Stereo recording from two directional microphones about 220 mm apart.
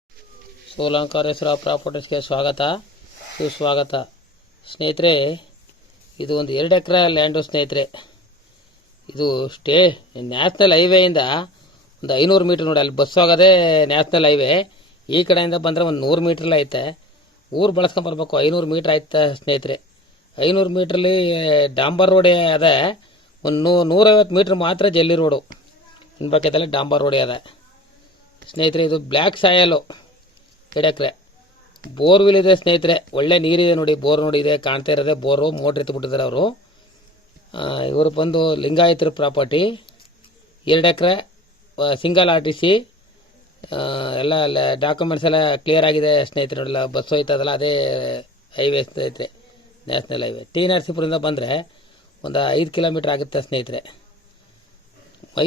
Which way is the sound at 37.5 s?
25° left (ahead or behind).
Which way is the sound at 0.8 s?
25° left (ahead or behind).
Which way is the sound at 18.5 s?
20° left (ahead or behind).